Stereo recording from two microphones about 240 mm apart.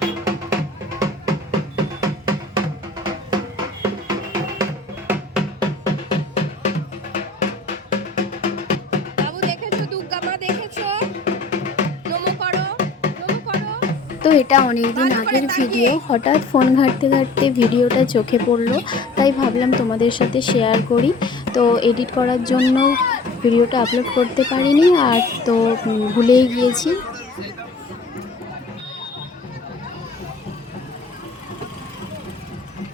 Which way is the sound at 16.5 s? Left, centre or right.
Left.